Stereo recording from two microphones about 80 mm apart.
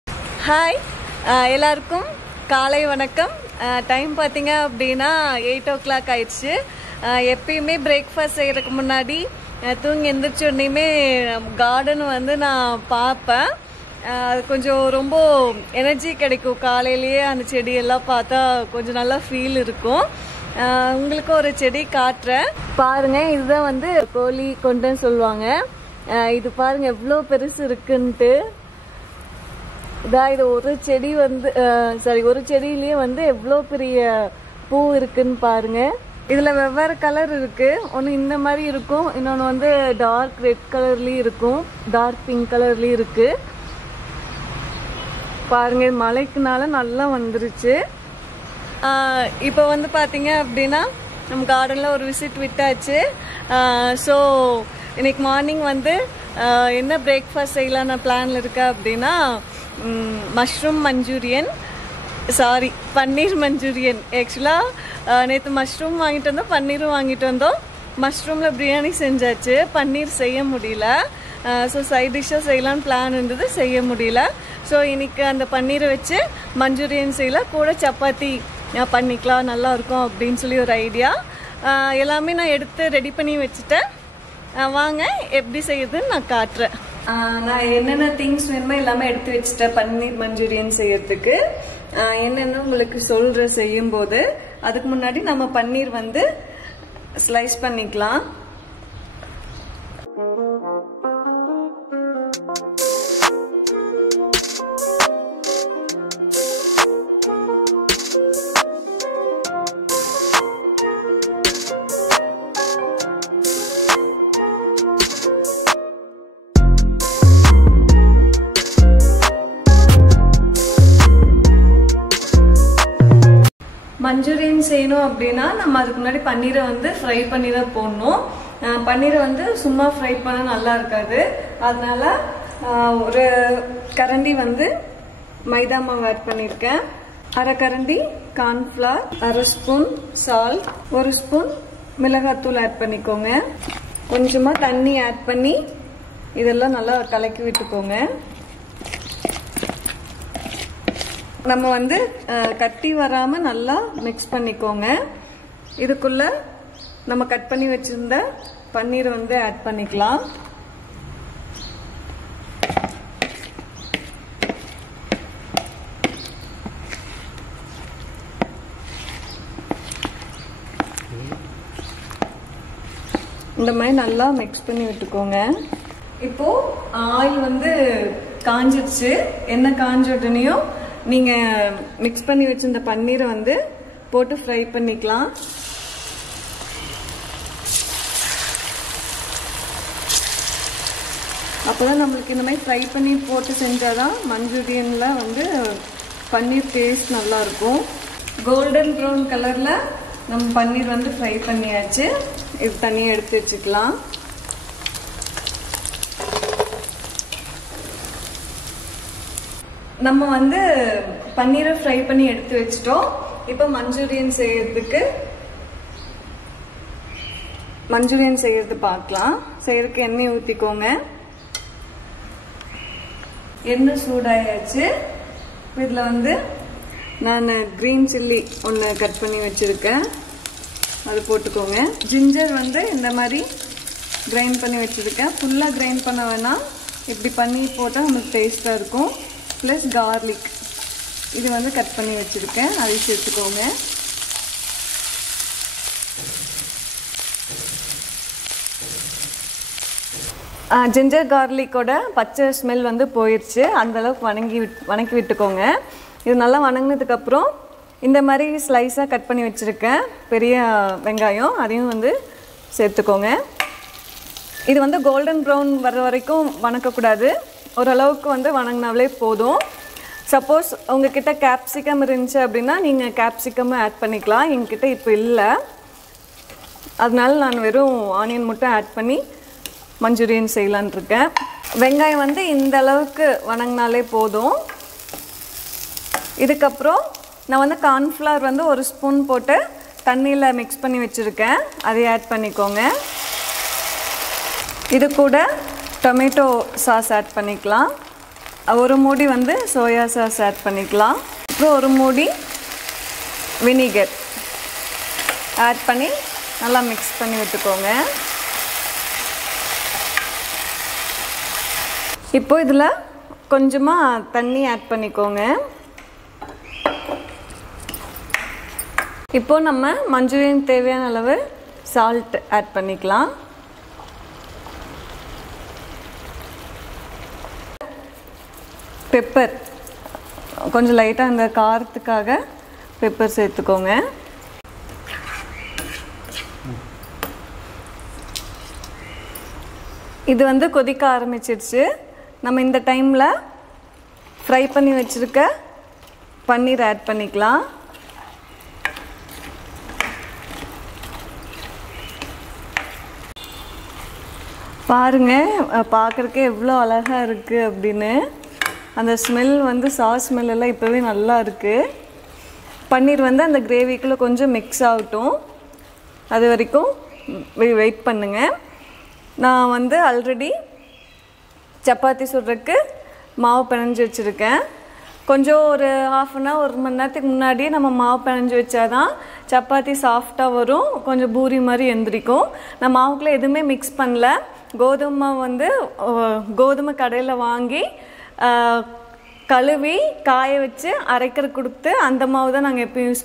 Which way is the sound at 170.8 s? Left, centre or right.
Centre.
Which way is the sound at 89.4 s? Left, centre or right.
Centre.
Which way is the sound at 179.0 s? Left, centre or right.
Centre.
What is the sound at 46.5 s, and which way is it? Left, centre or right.
A woman's voice, right.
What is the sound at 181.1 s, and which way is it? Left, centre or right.
A woman's voice, left.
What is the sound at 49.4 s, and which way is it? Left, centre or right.
Speech, centre.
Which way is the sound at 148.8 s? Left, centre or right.
Centre.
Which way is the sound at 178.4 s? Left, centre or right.
Centre.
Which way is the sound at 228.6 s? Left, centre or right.
Left.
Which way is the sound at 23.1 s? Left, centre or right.
Centre.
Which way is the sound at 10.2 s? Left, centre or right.
Centre.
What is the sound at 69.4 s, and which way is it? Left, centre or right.
Speech, centre.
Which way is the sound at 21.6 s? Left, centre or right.
Centre.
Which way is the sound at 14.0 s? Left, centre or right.
Centre.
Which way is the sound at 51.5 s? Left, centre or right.
Centre.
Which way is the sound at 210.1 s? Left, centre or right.
Left.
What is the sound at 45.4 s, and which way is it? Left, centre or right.
A woman's voice, centre.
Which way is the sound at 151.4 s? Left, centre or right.
Left.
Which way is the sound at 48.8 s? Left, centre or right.
Centre.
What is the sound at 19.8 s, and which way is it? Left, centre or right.
Speech, centre.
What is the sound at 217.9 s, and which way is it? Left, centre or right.
A woman's voice, left.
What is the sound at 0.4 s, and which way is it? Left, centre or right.
A woman's voice, centre.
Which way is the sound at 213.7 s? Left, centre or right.
Left.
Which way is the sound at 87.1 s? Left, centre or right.
Right.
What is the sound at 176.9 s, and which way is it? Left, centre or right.
A woman's voice, right.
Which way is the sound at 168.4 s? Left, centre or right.
Centre.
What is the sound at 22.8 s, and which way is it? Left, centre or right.
Speech, centre.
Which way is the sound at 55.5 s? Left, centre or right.
Centre.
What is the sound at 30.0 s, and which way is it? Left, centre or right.
A woman's voice, right.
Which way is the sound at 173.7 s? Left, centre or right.
Left.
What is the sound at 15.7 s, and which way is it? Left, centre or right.
A woman's voice, centre.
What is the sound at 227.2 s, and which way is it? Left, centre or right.
A woman's voice, left.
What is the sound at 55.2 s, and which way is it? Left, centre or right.
Speech, centre.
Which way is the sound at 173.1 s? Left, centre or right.
Centre.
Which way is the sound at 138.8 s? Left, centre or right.
Left.